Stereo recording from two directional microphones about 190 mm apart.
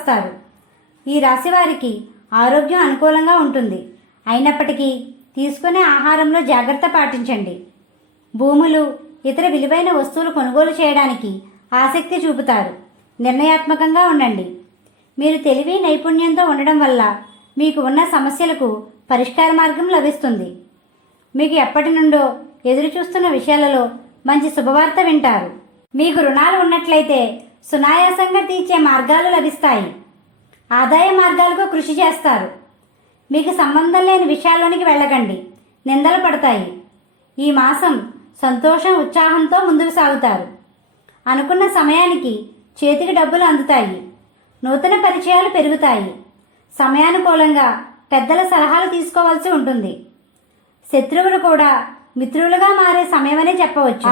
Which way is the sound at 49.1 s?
30° left (ahead or behind).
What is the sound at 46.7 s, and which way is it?
A woman's voice, 35° left (ahead or behind).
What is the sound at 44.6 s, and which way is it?
A woman's voice, 35° left (ahead or behind).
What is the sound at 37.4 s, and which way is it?
A woman's voice, 35° left (ahead or behind).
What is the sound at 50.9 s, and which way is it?
A woman's voice, 35° left (ahead or behind).